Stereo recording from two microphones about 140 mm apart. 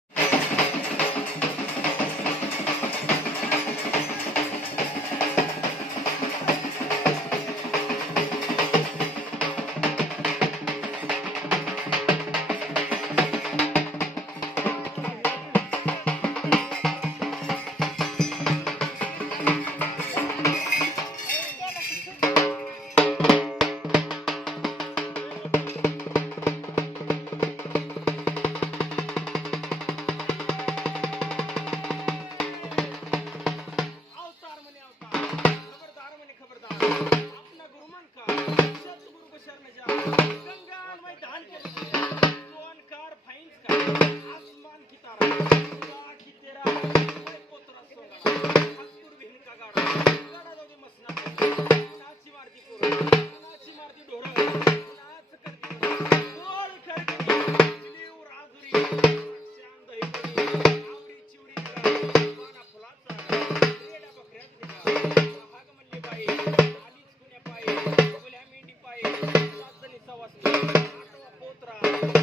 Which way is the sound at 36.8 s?
10° left (ahead or behind).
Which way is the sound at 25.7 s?
15° left (ahead or behind).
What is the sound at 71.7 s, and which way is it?
Music, 10° right (ahead or behind).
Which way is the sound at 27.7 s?
10° left (ahead or behind).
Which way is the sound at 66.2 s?
5° left (ahead or behind).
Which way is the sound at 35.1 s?
10° left (ahead or behind).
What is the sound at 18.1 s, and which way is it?
Music, 5° left (ahead or behind).